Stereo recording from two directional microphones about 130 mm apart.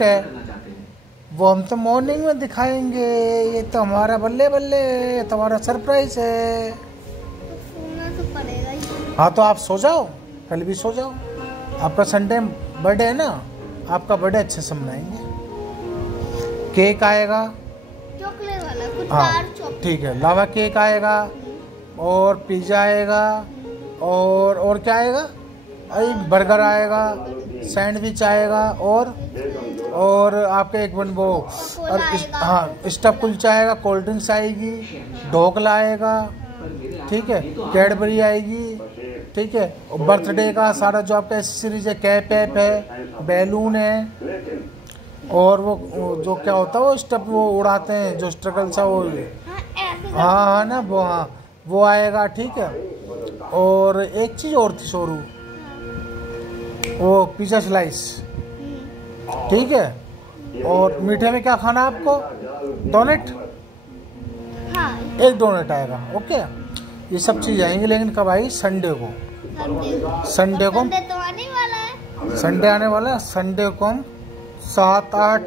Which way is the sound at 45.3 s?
35° right (ahead or behind).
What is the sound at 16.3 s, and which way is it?
Speech, 30° right (ahead or behind).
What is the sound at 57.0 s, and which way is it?
A man's voice, 30° right (ahead or behind).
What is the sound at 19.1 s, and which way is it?
A woman's voice, 25° right (ahead or behind).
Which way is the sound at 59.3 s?
30° right (ahead or behind).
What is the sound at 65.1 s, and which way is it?
Speech, 35° right (ahead or behind).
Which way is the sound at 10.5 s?
20° right (ahead or behind).